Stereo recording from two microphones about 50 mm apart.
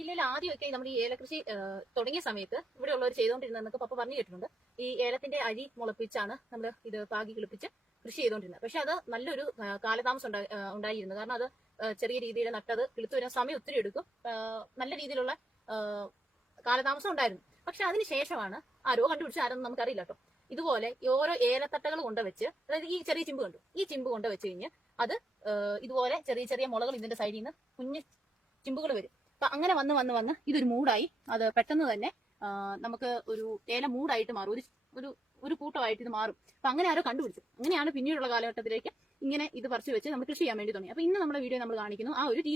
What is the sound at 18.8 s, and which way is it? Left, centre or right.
A woman's voice, centre.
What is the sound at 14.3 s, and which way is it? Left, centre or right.
Speech, right.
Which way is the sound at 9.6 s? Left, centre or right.
Right.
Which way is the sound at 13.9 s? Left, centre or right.
Centre.